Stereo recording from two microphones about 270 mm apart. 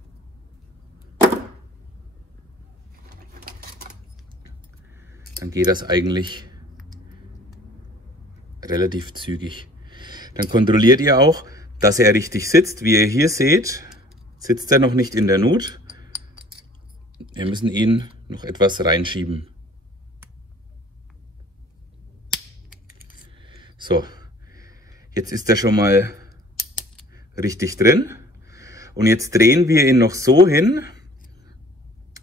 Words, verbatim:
Dann geht das eigentlich relativ zügig. Dann kontrolliert ihr auch, dass er richtig sitzt. Wie ihr hier seht, sitzt er noch nicht in der Nut. Wir müssen ihn noch etwas reinschieben. So, jetzt ist er schon mal richtig drin. Und jetzt drehen wir ihn noch so hin,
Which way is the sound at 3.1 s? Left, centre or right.
Right.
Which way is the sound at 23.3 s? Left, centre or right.
Centre.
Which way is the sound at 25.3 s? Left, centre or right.
Centre.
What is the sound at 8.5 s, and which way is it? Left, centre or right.
Speech, centre.